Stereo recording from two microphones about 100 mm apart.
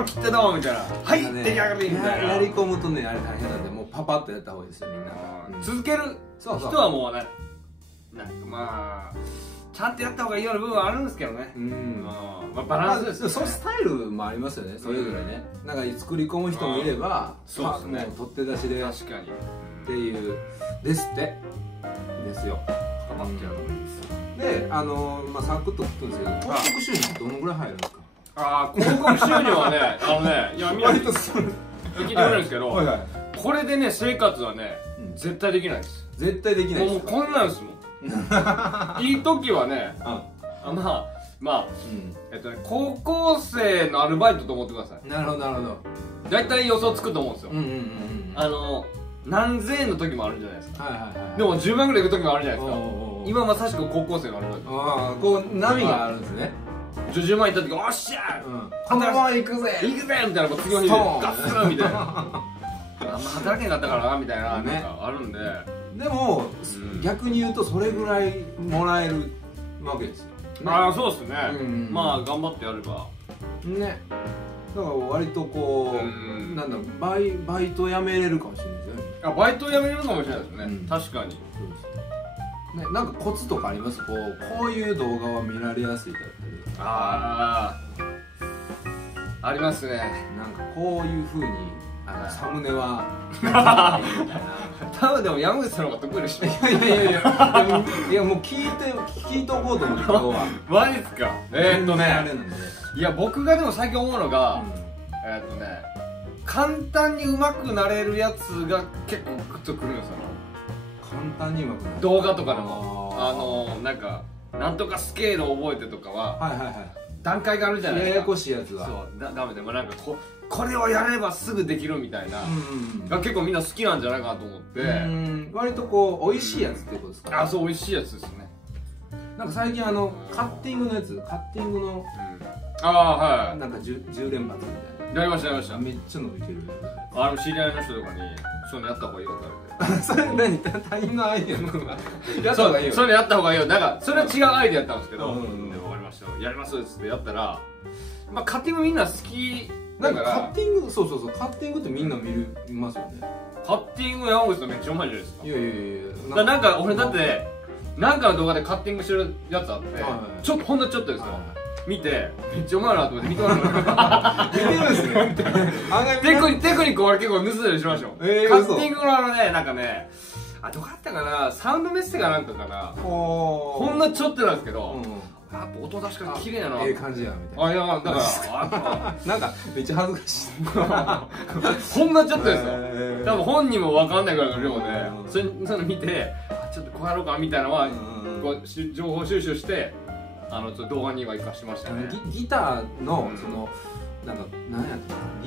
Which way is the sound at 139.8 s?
30° left (ahead or behind).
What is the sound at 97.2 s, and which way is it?
Speech, 10° right (ahead or behind).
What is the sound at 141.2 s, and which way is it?
Speech, 40° left (ahead or behind).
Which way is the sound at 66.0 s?
30° left (ahead or behind).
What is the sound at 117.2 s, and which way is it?
Speech, 15° right (ahead or behind).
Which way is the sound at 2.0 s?
35° left (ahead or behind).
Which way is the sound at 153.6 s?
15° right (ahead or behind).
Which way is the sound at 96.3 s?
30° left (ahead or behind).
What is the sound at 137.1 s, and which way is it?
A man's voice, 15° right (ahead or behind).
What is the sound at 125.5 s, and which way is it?
Speech, 30° left (ahead or behind).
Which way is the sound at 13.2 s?
30° left (ahead or behind).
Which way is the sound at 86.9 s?
10° right (ahead or behind).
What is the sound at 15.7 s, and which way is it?
Speech, 30° left (ahead or behind).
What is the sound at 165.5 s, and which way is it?
Speech, 30° left (ahead or behind).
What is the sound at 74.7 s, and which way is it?
Speech, 30° left (ahead or behind).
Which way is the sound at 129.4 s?
30° left (ahead or behind).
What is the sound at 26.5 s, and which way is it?
A man's voice, centre (ahead or behind).